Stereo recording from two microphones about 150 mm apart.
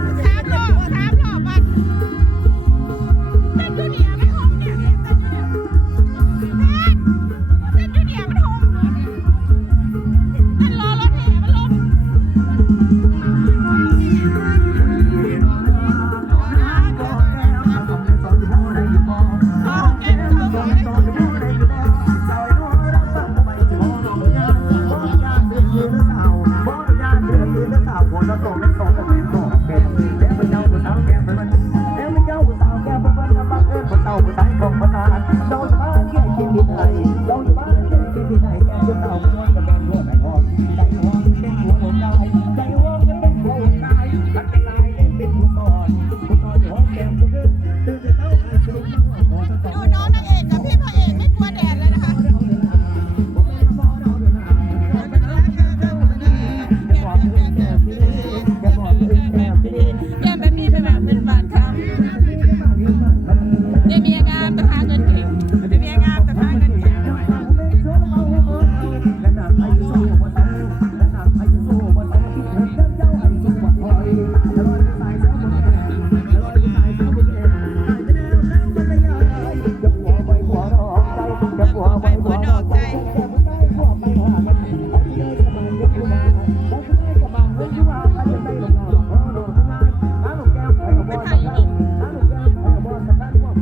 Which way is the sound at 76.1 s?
10° left (ahead or behind).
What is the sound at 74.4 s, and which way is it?
Music, 15° left (ahead or behind).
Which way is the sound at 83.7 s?
55° left (ahead or behind).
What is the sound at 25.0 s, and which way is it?
Music, 50° left (ahead or behind).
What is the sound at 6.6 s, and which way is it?
Music, 20° right (ahead or behind).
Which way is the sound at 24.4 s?
35° left (ahead or behind).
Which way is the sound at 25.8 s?
25° left (ahead or behind).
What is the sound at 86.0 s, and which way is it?
Music, 90° left.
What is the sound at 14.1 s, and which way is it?
Music, 90° left.